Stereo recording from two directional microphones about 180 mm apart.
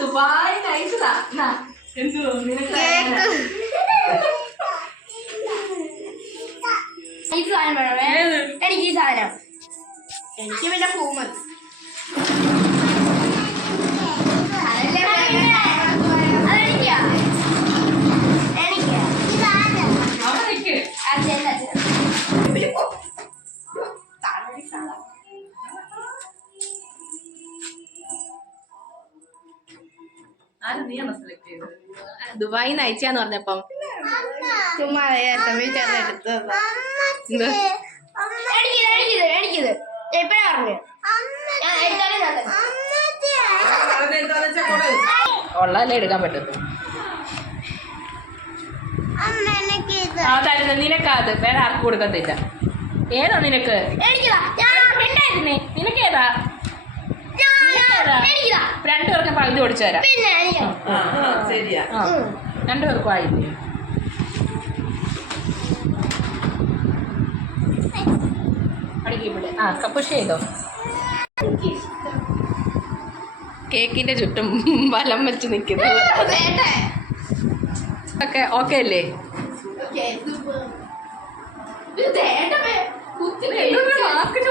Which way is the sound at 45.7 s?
Centre (ahead or behind).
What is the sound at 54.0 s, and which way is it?
A woman's voice, 70° right (ahead or behind).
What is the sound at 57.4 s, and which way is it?
Child singing, 60° right (ahead or behind).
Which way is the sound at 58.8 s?
15° right (ahead or behind).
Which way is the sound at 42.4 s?
30° right (ahead or behind).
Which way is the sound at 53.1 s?
10° right (ahead or behind).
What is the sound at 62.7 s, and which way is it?
A woman's voice, 10° right (ahead or behind).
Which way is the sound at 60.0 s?
55° right (ahead or behind).